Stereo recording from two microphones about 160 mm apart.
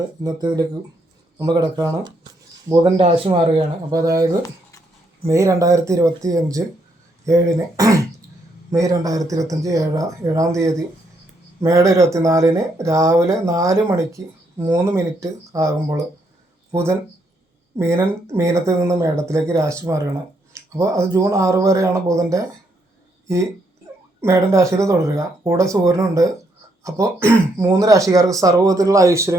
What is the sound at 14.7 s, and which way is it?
Speech, 20° right (ahead or behind).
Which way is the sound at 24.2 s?
15° right (ahead or behind).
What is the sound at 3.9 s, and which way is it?
Speech, 20° right (ahead or behind).